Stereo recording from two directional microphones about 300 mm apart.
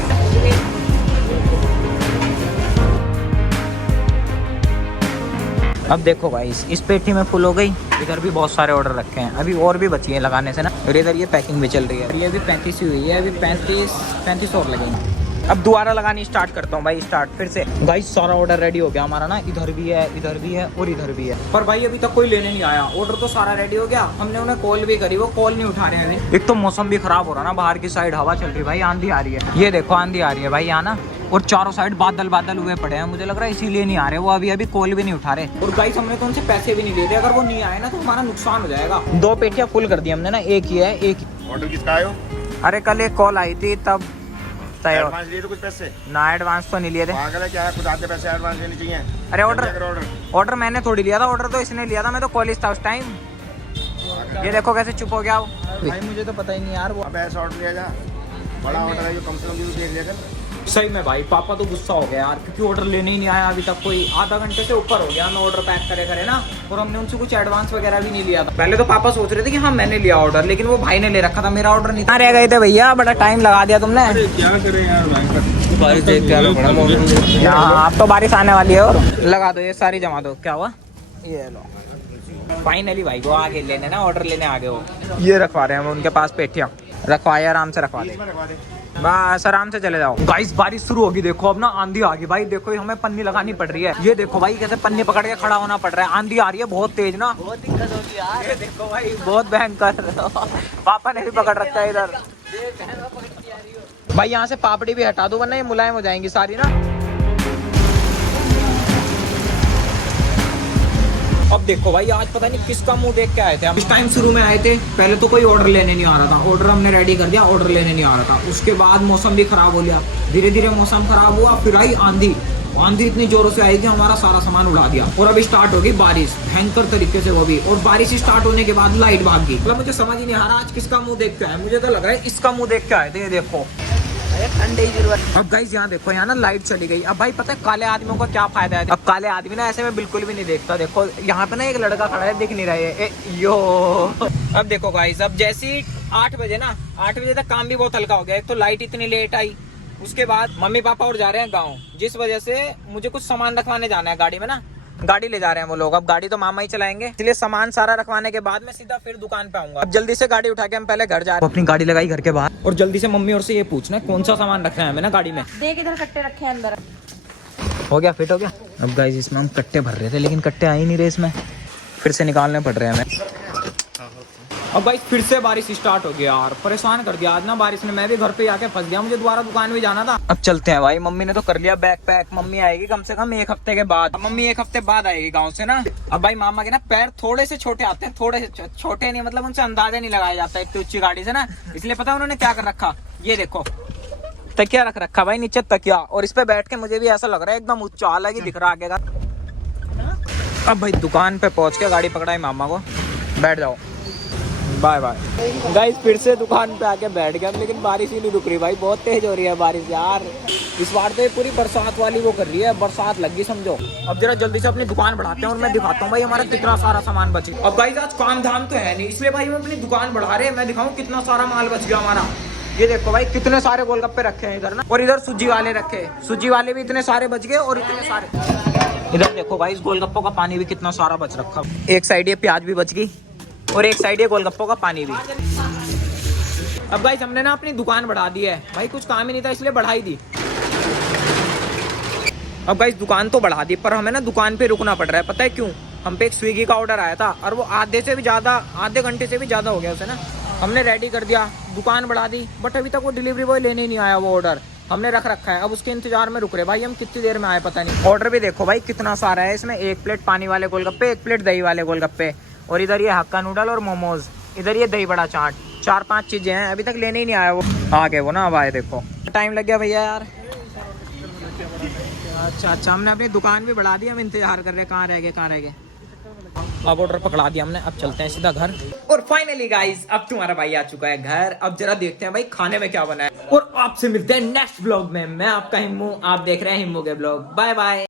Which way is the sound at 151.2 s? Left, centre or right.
Centre.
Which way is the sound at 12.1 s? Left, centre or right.
Centre.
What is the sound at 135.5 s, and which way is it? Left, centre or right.
Speech, centre.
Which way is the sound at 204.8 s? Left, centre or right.
Centre.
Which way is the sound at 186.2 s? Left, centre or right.
Centre.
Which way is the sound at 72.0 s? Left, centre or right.
Centre.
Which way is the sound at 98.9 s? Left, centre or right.
Centre.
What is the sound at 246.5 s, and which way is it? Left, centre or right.
Speech, centre.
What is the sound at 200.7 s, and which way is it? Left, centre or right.
Speech, centre.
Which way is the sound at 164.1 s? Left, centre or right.
Left.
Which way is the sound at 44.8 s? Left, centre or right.
Centre.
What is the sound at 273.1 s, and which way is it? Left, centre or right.
Speech, left.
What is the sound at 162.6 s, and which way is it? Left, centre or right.
Speech, centre.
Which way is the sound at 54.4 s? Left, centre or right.
Centre.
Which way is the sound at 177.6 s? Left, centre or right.
Centre.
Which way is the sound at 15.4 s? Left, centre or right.
Centre.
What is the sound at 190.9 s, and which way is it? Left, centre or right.
Speech, centre.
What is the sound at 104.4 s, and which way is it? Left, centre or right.
Speech, left.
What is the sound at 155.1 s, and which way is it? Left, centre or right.
Speech, centre.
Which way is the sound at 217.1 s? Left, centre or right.
Centre.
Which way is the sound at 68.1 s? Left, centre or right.
Centre.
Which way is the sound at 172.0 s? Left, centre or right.
Centre.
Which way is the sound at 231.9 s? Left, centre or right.
Centre.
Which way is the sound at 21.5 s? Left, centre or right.
Centre.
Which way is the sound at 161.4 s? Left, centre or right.
Centre.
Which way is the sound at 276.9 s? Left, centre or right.
Right.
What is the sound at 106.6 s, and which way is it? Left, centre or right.
Speech, centre.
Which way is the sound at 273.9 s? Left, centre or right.
Centre.